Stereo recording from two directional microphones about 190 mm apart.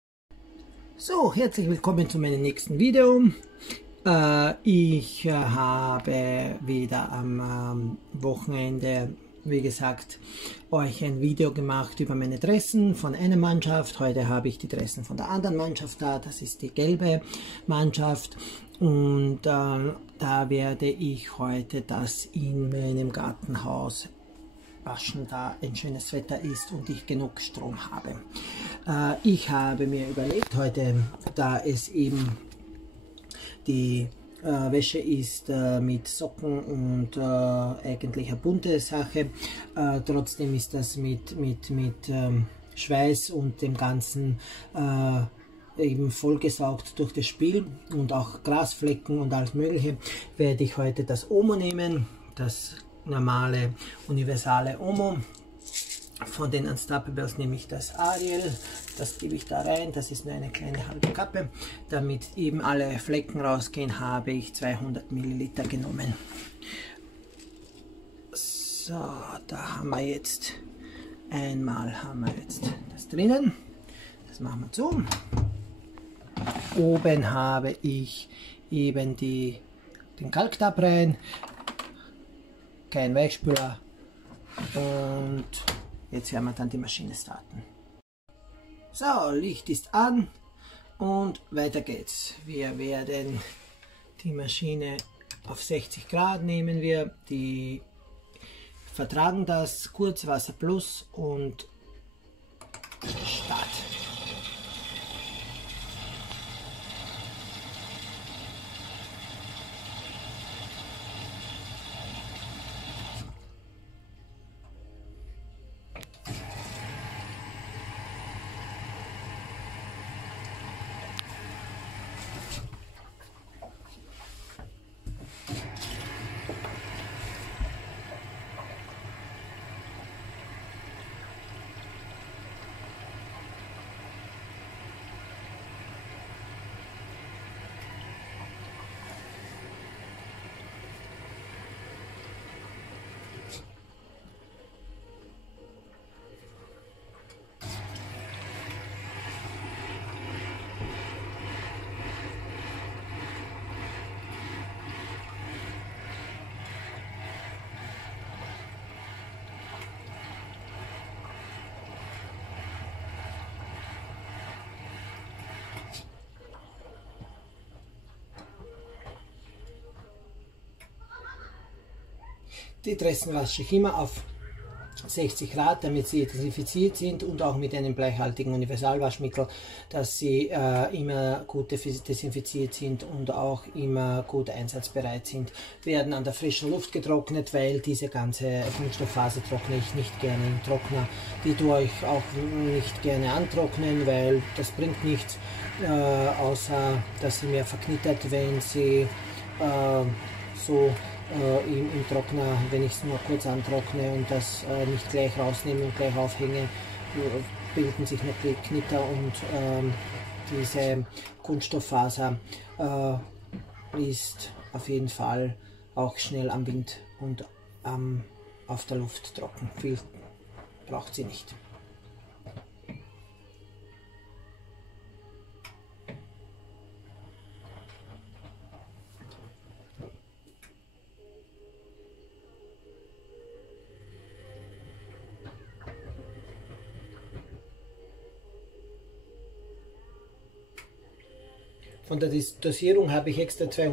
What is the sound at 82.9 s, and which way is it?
Speech, 20° right (ahead or behind).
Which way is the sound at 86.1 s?
10° right (ahead or behind).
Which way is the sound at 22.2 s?
30° right (ahead or behind).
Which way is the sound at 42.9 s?
35° right (ahead or behind).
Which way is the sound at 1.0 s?
20° right (ahead or behind).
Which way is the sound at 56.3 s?
10° right (ahead or behind).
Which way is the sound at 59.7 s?
20° right (ahead or behind).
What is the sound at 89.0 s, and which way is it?
Speech, 15° right (ahead or behind).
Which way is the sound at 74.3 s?
15° right (ahead or behind).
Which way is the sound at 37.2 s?
20° right (ahead or behind).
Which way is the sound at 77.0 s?
5° right (ahead or behind).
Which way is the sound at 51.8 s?
Centre (ahead or behind).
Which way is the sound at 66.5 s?
Centre (ahead or behind).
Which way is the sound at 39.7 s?
30° right (ahead or behind).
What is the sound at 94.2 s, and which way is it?
Speech, 35° right (ahead or behind).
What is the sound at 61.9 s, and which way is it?
Speech, 10° right (ahead or behind).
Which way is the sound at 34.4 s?
20° right (ahead or behind).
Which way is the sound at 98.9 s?
40° right (ahead or behind).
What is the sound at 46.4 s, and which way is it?
Speech, 35° right (ahead or behind).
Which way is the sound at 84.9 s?
20° right (ahead or behind).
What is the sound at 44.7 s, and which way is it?
Speech, 30° right (ahead or behind).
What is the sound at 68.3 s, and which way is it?
Speech, 5° right (ahead or behind).